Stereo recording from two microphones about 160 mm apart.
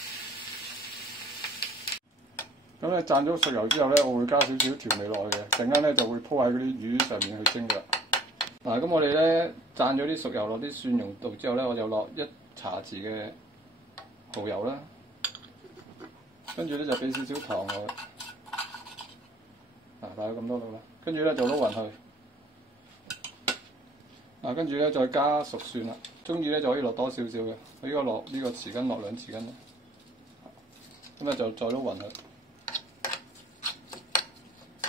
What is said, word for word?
咁咧蘸咗熟油之後咧，我會加少少調味落去嘅，陣間咧就會鋪喺嗰啲魚上面去蒸㗎。嗱，咁我哋咧蘸咗啲熟油落啲蒜蓉度之後咧，我就落一茶匙嘅蠔油啦，跟住咧就俾少少糖落去，嗱，大概咁多度啦，跟住咧就撈勻去。嗱，跟住咧再加熟蒜啦，中意咧就可以落多少少嘅，我依家落呢個匙羹落兩匙羹啦，咁咧就再撈勻佢。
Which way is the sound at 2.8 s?
20° right (ahead or behind).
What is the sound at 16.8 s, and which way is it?
Speech, 20° right (ahead or behind).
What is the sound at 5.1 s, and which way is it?
Speech, 15° left (ahead or behind).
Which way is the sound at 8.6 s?
20° right (ahead or behind).